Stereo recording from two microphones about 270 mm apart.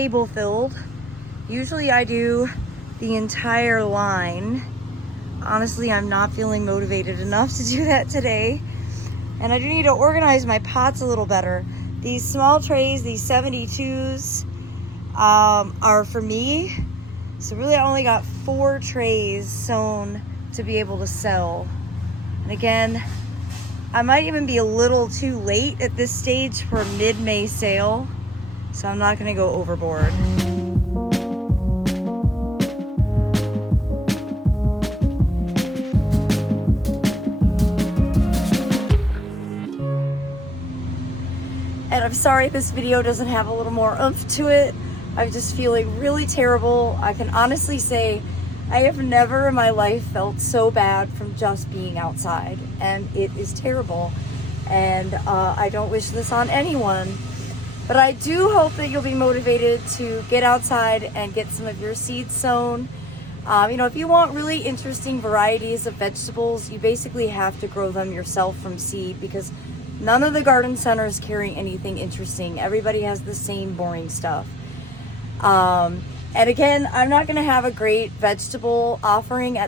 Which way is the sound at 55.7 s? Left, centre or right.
Centre.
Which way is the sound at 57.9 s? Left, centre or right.
Centre.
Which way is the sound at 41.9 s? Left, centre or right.
Centre.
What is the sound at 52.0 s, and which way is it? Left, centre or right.
Speech, centre.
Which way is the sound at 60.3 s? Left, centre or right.
Centre.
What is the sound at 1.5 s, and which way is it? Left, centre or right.
A woman's voice, centre.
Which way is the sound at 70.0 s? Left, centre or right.
Centre.